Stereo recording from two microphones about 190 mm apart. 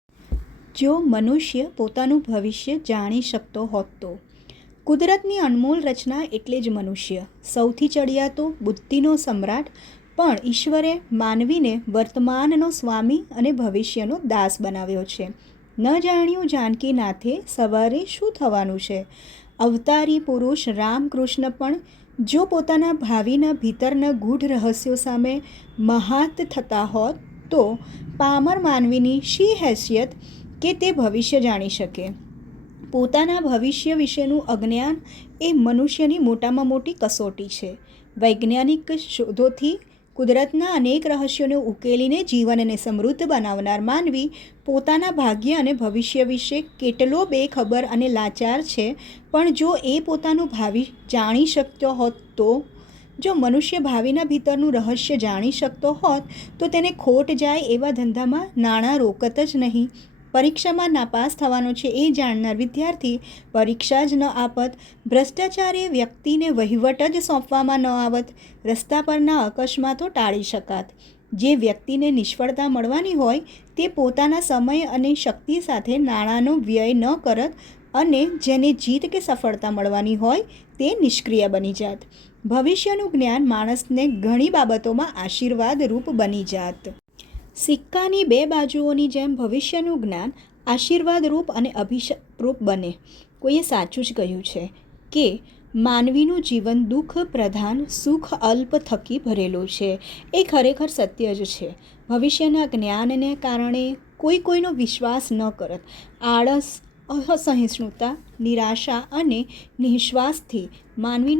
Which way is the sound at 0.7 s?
30° left (ahead or behind).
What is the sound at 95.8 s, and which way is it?
Speech, 25° left (ahead or behind).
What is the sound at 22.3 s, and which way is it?
A woman's voice, 30° left (ahead or behind).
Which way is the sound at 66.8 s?
30° left (ahead or behind).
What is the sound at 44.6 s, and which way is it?
Speech, 30° left (ahead or behind).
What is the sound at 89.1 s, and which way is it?
Speech, 25° left (ahead or behind).